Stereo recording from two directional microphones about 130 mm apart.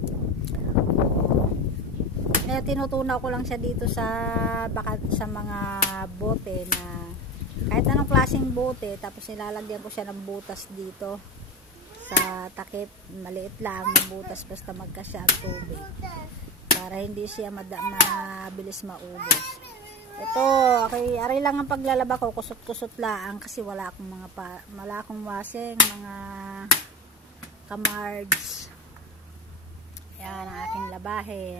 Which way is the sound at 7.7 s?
Centre (ahead or behind).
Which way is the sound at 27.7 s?
5° right (ahead or behind).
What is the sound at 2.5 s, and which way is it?
Speech, centre (ahead or behind).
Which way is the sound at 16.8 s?
10° right (ahead or behind).